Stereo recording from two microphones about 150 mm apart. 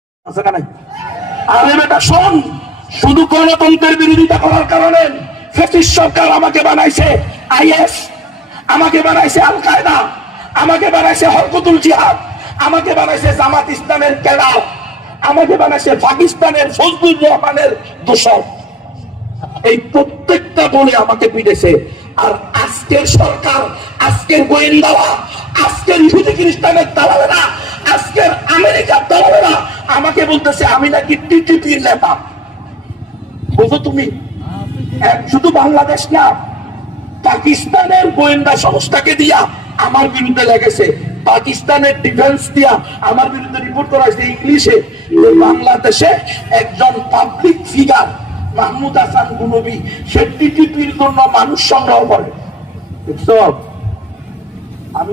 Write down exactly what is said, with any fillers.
আছে না? আরে বেটা শোন, শুধু গণতন্ত্রের বিরোধিতা করার কারণে ফ্যাসিস্ট সরকার আমাকে বানাইছে আইএস, আমাকে বানাইছে আল কায়দা, আমাকে বানাইছে হরকতুল জিহাদ, আমাকে বানাইছে জামাত ইসলামের ক্যাডার, আমাকে বানাইছে পাকিস্তানের ফজলুর রহমানের দোষর। এই প্রত্যেকটা বলে আমাকে পিটেছে। আর আজকের সরকার, আজকের গোয়েন্দারা, আজকের ইহুদি খ্রিস্টানের দালালেরা, আজকের আমেরিকার দালালেরা আমাকে বলতেছে আমি নাকি টিটিপির নেতা। বুঝো তুমি, শুধু বাংলাদেশ না, পাকিস্তানের গোয়েন্দা সংস্থাকে দিয়া আমার বিরুদ্ধে লেগেছে, পাকিস্তানের ডিফেন্স দিয়া আমার বিরুদ্ধে রিপোর্ট করা হয়েছে ইংলিশে। বাংলাদেশে একজন পাবলিক ফিগার মাহমুদ হাসান গুনবি সে টিটিপির জন্য মানুষ সংগ্রহ করে।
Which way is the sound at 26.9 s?
25° right (ahead or behind).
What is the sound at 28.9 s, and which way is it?
Music, 25° right (ahead or behind).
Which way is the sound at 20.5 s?
30° right (ahead or behind).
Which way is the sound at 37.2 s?
25° right (ahead or behind).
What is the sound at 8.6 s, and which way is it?
Speech, 20° right (ahead or behind).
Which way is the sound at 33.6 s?
25° right (ahead or behind).